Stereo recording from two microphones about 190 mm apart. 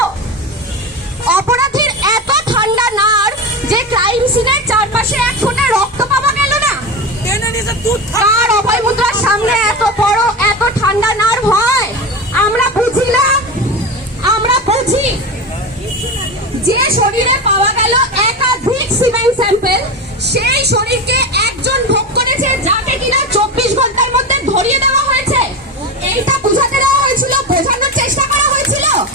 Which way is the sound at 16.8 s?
45° right (ahead or behind).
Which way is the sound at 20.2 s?
60° right (ahead or behind).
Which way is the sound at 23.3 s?
35° right (ahead or behind).